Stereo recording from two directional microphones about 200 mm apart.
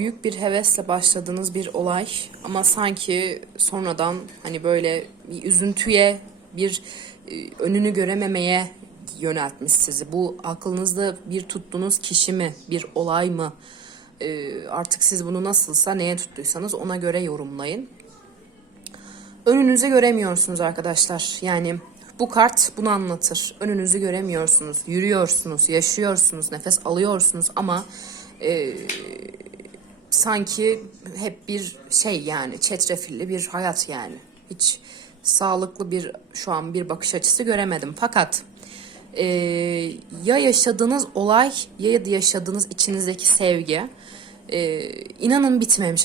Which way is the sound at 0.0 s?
25° right (ahead or behind).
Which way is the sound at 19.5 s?
15° right (ahead or behind).